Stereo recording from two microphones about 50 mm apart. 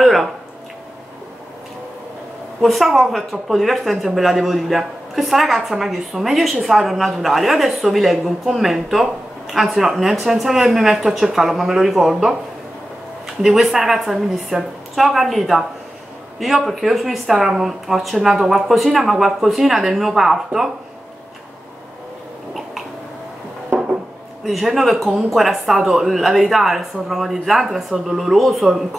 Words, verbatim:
Allora, questa cosa è troppo divertente, ve la devo dire. Questa ragazza mi ha chiesto meglio cesareo o naturale. Io adesso vi leggo un commento, anzi no, nel senso che mi metto a cercarlo, ma me lo ricordo, di questa ragazza che mi disse: ciao Carlita, io perché io su Instagram ho accennato qualcosina, ma qualcosina del mio parto, dicendo che comunque era stato, la verità era stato traumatizzante, era stato doloroso,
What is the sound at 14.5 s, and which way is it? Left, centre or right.
Speech, centre.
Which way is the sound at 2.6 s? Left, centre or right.
Centre.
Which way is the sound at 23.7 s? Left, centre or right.
Right.